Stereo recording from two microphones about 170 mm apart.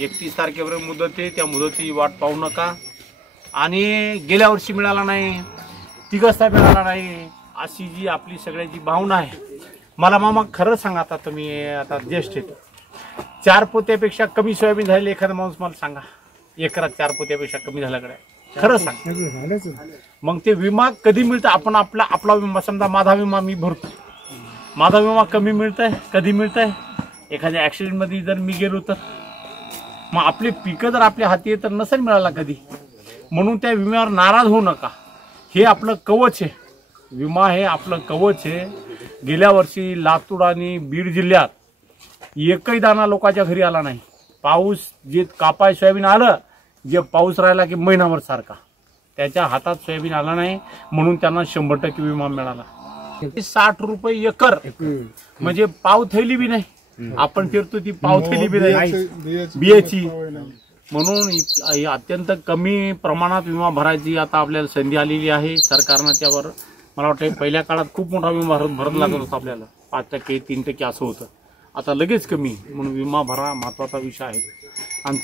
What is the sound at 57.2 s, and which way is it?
Speech, 5° right (ahead or behind).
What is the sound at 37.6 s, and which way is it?
A man's voice, 5° right (ahead or behind).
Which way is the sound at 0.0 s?
5° right (ahead or behind).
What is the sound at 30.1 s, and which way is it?
Speech, 5° right (ahead or behind).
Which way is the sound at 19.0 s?
45° left (ahead or behind).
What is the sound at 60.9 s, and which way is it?
Speech, centre (ahead or behind).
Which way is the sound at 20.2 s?
5° right (ahead or behind).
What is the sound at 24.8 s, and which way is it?
Speech, centre (ahead or behind).